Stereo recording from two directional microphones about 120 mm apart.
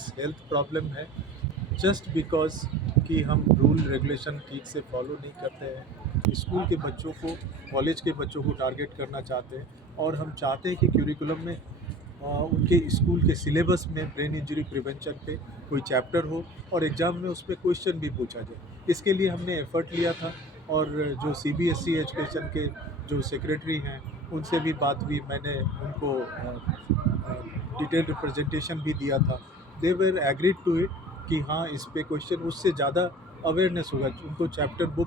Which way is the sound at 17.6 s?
30° right (ahead or behind).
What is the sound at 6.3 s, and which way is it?
Speech, 35° right (ahead or behind).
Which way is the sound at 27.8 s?
25° right (ahead or behind).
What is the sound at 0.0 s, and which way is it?
Speech, 40° right (ahead or behind).